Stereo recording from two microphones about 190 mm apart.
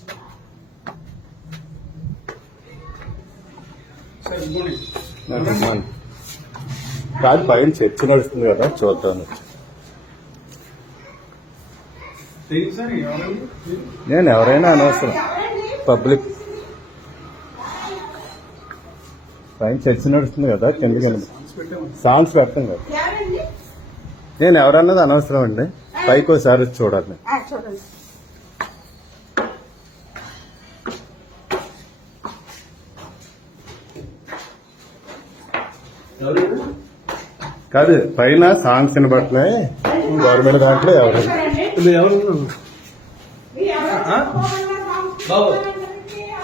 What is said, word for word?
కాదు పైన చర్చ నడుస్తుంది కదా చూద్దాను. నేను ఎవరైనా అనవసరం, పబ్లిక్ పైన చర్చ నడుస్తుంది కదా కిందకి వెళ్ళి సాంగ్స్ పెట్టాం కదా. నేను ఎవరన్నది అనవసరం అండి, పైకి ఒకసారి చూడాలి. కాదు పైన సాంగ్స్ వినబడుతున్నాయి గవర్నమెంట్ దాంట్లో ఎవరు ఎవరు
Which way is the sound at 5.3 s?
25° left (ahead or behind).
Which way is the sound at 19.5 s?
20° left (ahead or behind).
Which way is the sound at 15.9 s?
20° left (ahead or behind).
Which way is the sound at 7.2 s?
25° left (ahead or behind).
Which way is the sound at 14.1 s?
15° left (ahead or behind).